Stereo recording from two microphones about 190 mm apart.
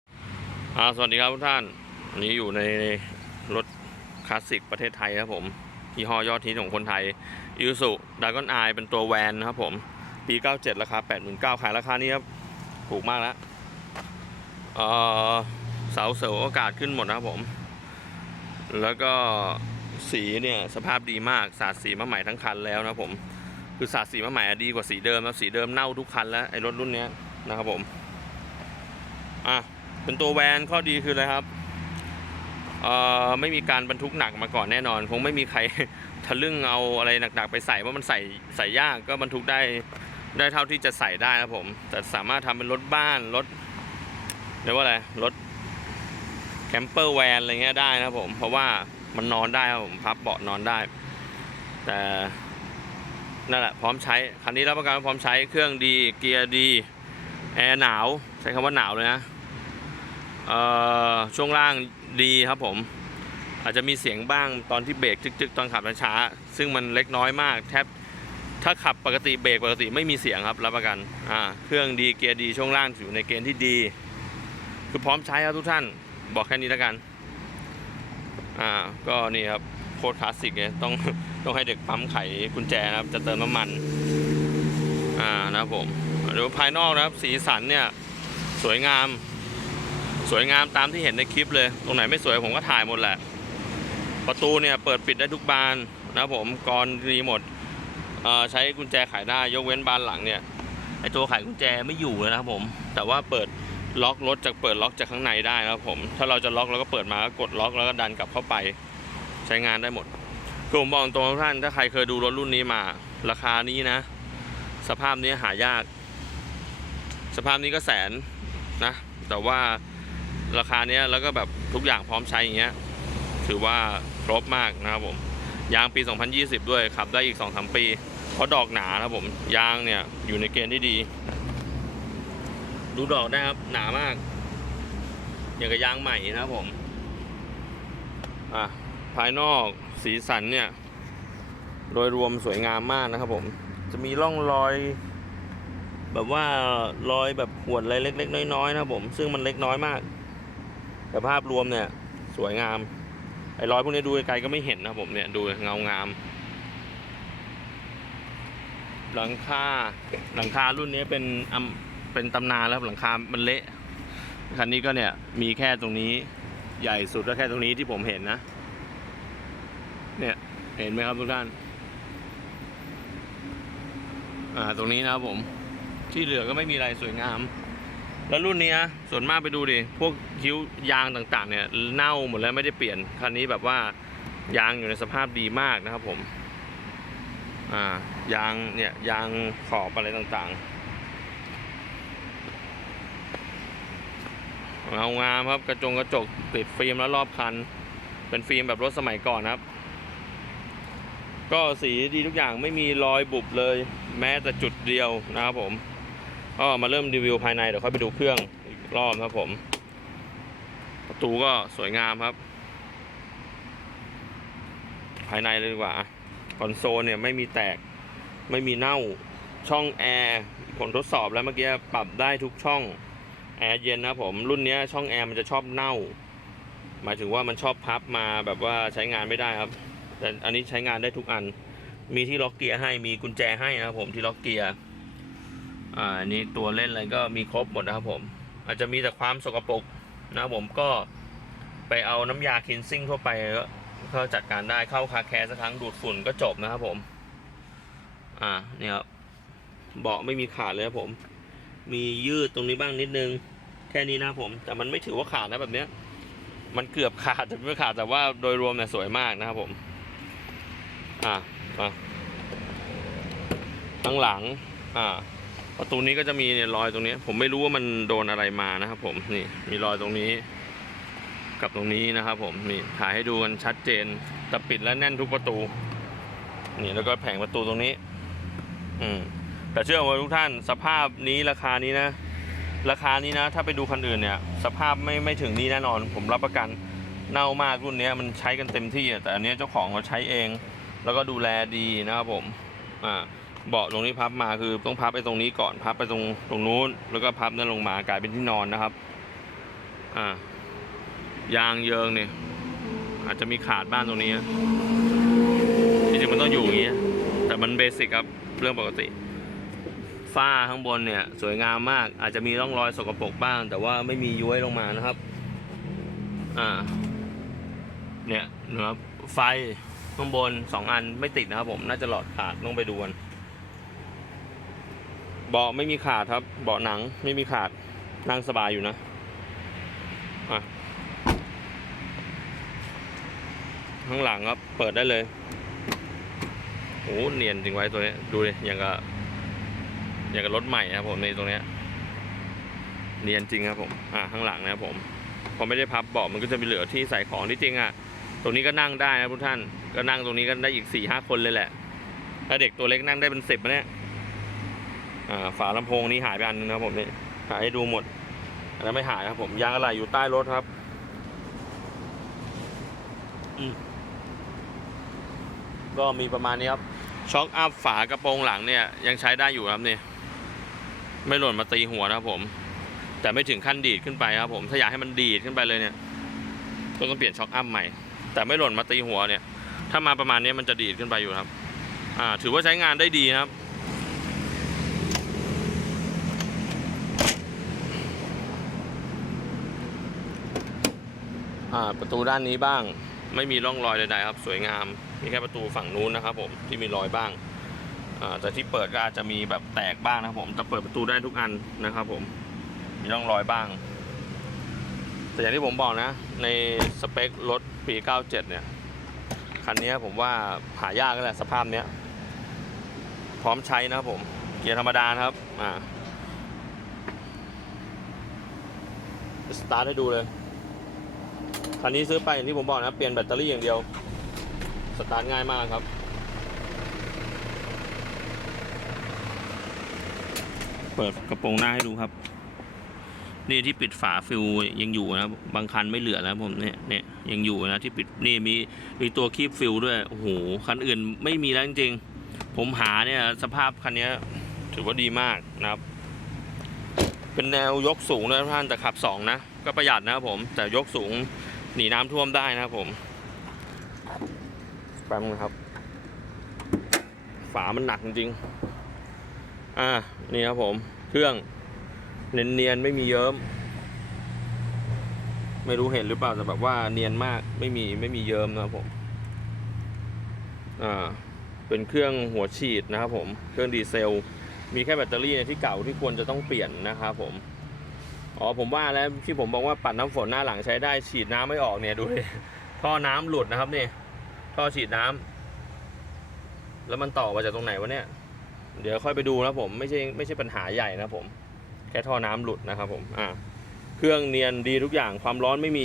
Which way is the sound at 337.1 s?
10° right (ahead or behind).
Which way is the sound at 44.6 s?
10° right (ahead or behind).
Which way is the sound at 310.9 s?
10° right (ahead or behind).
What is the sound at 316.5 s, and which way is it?
Speech, centre (ahead or behind).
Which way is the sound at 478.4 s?
20° left (ahead or behind).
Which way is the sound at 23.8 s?
20° right (ahead or behind).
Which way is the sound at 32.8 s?
10° right (ahead or behind).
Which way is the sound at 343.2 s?
10° right (ahead or behind).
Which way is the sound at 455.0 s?
15° left (ahead or behind).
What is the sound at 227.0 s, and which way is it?
Speech, 15° right (ahead or behind).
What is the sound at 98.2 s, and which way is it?
Speech, 5° left (ahead or behind).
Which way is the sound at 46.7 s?
10° right (ahead or behind).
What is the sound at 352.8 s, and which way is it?
Speech, 20° right (ahead or behind).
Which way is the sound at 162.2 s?
15° right (ahead or behind).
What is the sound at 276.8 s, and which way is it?
Speech, 5° right (ahead or behind).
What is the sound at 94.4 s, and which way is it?
Speech, 10° right (ahead or behind).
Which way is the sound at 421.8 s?
15° left (ahead or behind).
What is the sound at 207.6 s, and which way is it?
Speech, 10° right (ahead or behind).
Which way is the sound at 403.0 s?
Centre (ahead or behind).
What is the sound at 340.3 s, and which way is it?
Speech, 5° right (ahead or behind).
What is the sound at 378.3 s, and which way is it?
Speech, 15° right (ahead or behind).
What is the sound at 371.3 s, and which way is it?
Speech, centre (ahead or behind).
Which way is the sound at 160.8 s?
35° right (ahead or behind).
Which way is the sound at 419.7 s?
20° left (ahead or behind).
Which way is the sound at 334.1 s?
5° right (ahead or behind).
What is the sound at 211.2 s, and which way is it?
Speech, 5° right (ahead or behind).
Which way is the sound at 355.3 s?
10° right (ahead or behind).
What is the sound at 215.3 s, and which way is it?
Speech, 10° right (ahead or behind).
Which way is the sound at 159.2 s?
10° left (ahead or behind).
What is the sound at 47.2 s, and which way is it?
Speech, 5° right (ahead or behind).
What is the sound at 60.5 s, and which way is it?
Speech, 5° right (ahead or behind).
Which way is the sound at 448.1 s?
5° right (ahead or behind).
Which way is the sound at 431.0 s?
5° left (ahead or behind).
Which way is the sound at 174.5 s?
15° right (ahead or behind).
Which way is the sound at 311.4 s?
20° right (ahead or behind).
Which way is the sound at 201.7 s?
15° left (ahead or behind).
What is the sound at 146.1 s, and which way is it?
Speech, 5° left (ahead or behind).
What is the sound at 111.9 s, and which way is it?
Speech, 5° right (ahead or behind).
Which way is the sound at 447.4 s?
15° right (ahead or behind).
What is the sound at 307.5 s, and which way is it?
Speech, 5° right (ahead or behind).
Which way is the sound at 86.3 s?
Centre (ahead or behind).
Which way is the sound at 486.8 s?
10° left (ahead or behind).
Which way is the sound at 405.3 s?
15° right (ahead or behind).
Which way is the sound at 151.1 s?
5° right (ahead or behind).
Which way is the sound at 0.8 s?
5° right (ahead or behind).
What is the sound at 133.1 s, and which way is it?
Speech, 5° right (ahead or behind).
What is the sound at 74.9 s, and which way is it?
Speech, 20° right (ahead or behind).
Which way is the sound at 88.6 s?
Centre (ahead or behind).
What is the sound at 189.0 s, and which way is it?
Speech, 15° right (ahead or behind).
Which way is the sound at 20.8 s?
10° right (ahead or behind).